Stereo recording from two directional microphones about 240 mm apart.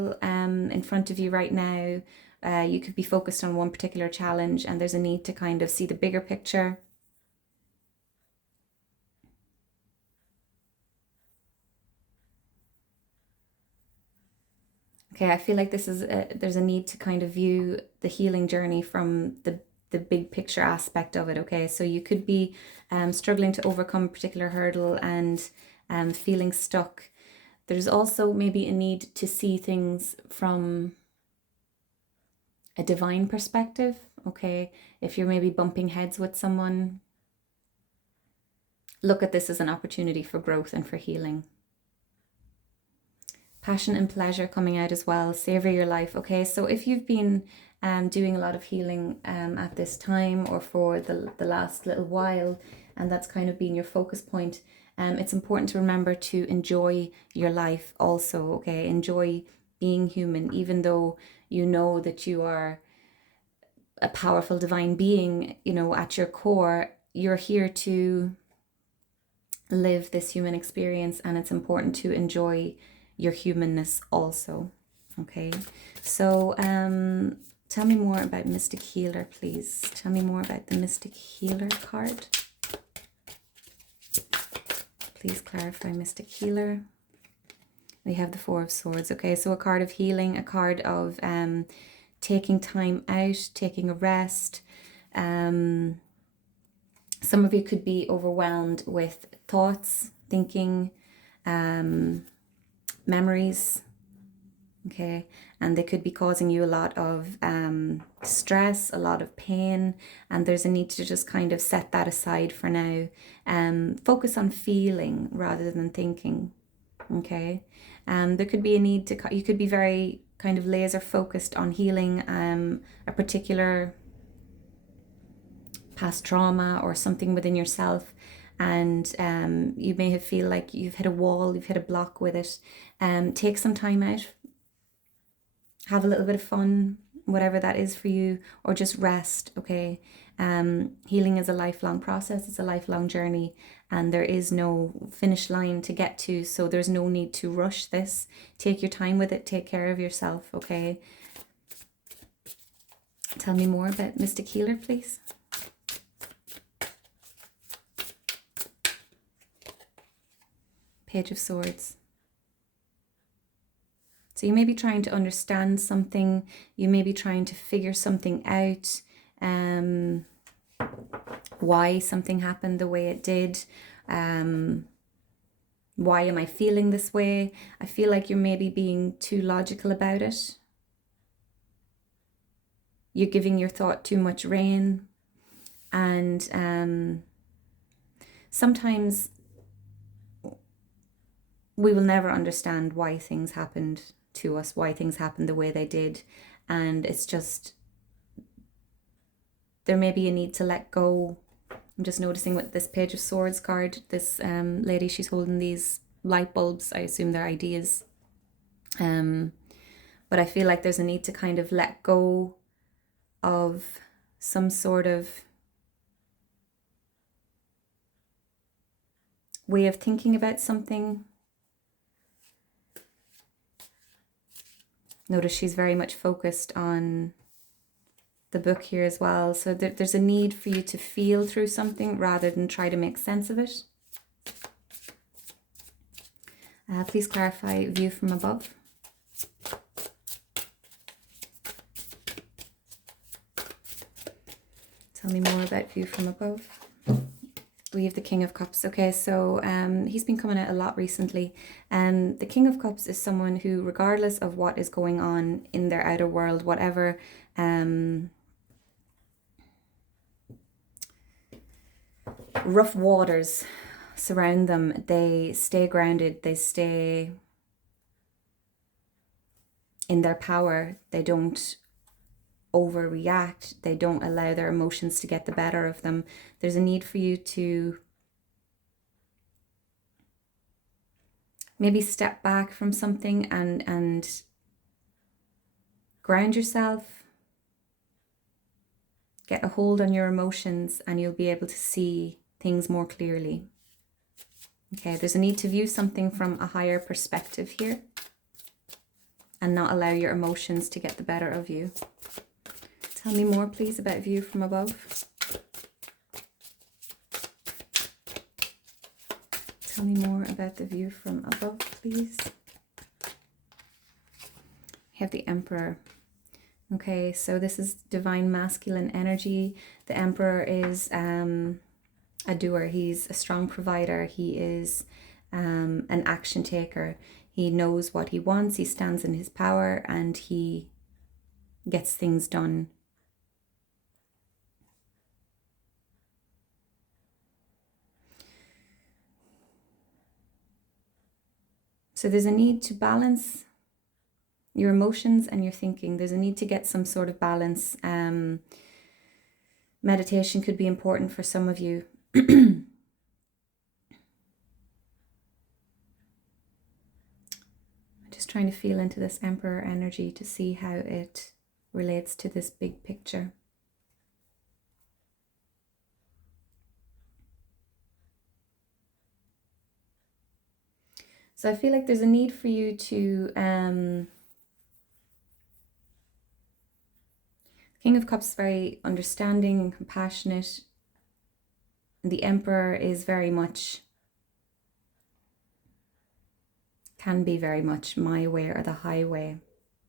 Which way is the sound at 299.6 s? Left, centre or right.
Right.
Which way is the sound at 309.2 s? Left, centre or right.
Right.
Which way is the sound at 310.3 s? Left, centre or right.
Right.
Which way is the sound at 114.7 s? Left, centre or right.
Right.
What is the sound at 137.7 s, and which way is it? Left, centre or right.
Speech, right.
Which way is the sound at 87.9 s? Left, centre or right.
Right.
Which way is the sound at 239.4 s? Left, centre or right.
Right.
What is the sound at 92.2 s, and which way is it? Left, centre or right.
Speech, right.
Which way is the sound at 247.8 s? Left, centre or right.
Right.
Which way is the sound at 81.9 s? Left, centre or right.
Right.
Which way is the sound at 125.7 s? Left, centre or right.
Right.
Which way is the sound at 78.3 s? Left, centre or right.
Right.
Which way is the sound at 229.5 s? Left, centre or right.
Right.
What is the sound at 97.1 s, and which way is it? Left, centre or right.
Speech, right.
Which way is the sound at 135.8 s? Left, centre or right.
Right.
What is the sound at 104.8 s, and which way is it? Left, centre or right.
Speech, right.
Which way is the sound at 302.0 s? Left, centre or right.
Right.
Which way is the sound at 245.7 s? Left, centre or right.
Right.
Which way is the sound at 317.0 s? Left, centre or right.
Right.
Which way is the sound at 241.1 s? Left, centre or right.
Right.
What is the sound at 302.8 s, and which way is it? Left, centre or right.
Speech, right.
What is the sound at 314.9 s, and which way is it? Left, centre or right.
Speech, right.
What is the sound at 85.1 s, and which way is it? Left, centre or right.
Speech, right.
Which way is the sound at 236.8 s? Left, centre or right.
Right.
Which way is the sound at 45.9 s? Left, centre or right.
Right.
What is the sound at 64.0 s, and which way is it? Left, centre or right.
Speech, right.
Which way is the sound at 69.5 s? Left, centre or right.
Right.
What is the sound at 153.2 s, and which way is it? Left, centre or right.
Speech, right.